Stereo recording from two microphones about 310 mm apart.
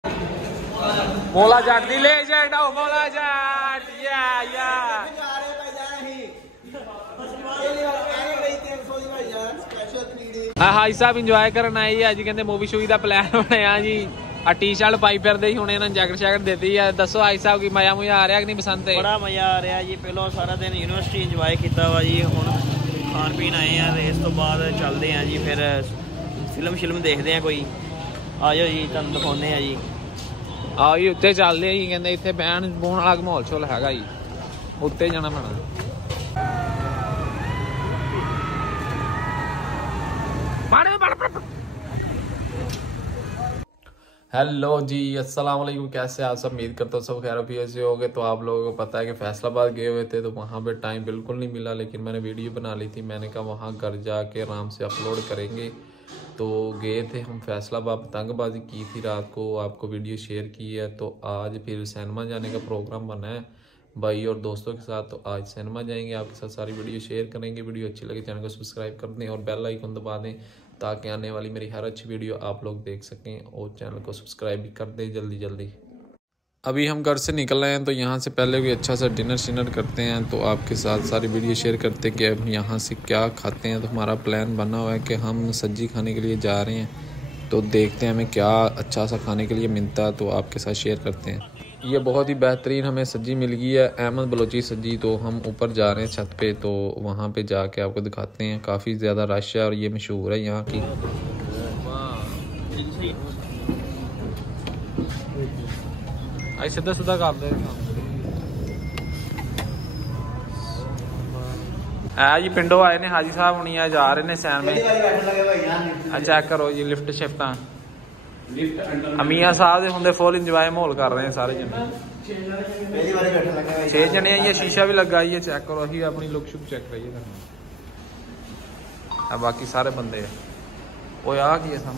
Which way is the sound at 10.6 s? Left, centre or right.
Centre.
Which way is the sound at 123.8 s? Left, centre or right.
Centre.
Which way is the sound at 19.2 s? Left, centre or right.
Right.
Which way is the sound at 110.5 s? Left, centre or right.
Centre.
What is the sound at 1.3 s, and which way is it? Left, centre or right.
A man's voice, centre.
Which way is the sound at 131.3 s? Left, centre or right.
Centre.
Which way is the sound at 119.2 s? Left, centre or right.
Centre.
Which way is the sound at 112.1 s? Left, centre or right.
Centre.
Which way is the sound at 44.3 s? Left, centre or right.
Centre.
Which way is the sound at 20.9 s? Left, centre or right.
Right.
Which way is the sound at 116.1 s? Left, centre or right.
Centre.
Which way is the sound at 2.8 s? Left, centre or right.
Centre.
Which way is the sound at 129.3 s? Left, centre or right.
Centre.